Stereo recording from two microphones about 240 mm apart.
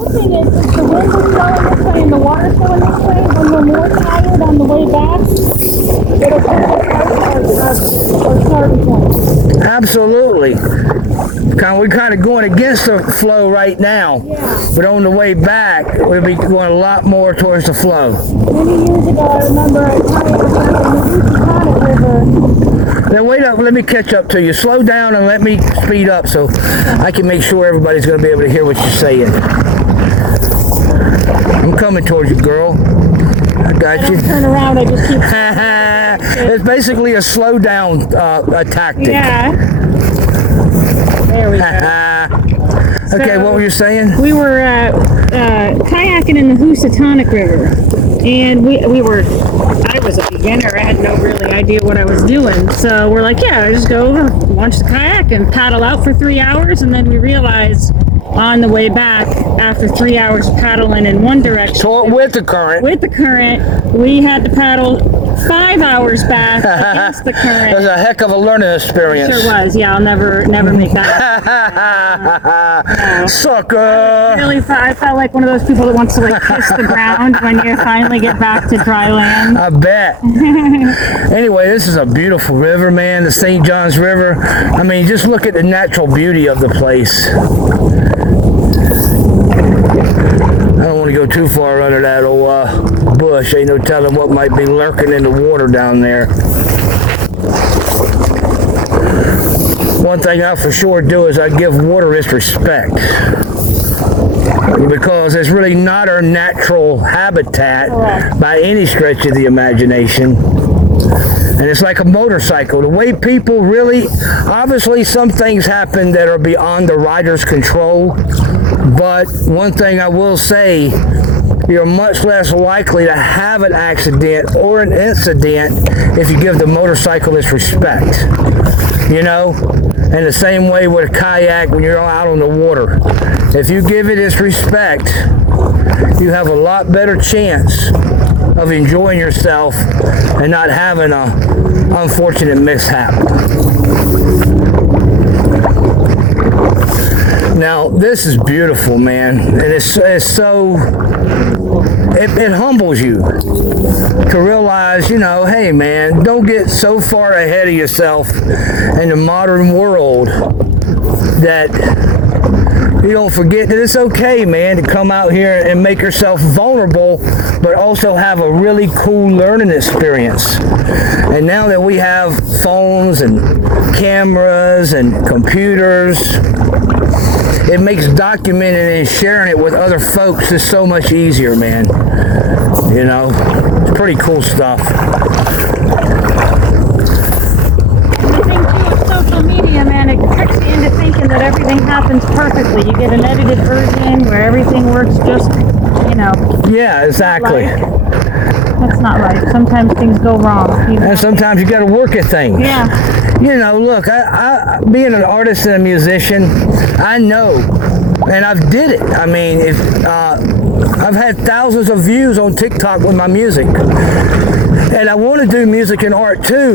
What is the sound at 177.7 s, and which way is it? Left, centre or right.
Speech, left.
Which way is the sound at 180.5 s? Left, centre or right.
Left.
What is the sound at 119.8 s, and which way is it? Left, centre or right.
Speech, left.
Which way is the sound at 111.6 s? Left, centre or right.
Left.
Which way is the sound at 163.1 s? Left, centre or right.
Left.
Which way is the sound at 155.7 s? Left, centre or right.
Left.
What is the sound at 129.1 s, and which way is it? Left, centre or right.
Speech, left.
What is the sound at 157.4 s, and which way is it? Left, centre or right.
Speech, left.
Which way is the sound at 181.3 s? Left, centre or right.
Left.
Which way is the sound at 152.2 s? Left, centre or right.
Left.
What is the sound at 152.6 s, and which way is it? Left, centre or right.
Speech, left.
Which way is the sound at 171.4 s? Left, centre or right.
Left.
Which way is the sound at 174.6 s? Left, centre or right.
Left.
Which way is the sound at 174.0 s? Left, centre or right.
Left.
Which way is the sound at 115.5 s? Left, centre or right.
Left.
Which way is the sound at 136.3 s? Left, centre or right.
Left.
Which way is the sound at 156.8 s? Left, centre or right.
Left.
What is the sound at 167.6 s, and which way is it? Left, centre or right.
Speech, left.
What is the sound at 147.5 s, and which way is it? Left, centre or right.
Speech, left.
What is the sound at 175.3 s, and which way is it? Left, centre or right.
Speech, left.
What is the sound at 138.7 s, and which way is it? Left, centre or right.
Speech, left.